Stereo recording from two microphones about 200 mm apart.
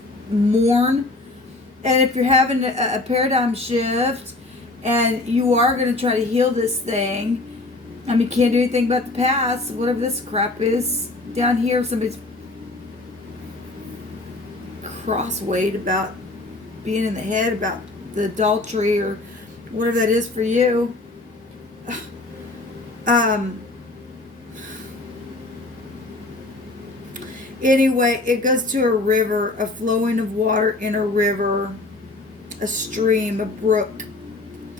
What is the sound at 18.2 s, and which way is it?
Speech, 35° right (ahead or behind).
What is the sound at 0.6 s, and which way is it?
A woman's voice, 30° right (ahead or behind).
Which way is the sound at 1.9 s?
35° right (ahead or behind).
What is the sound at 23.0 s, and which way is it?
Speech, 40° right (ahead or behind).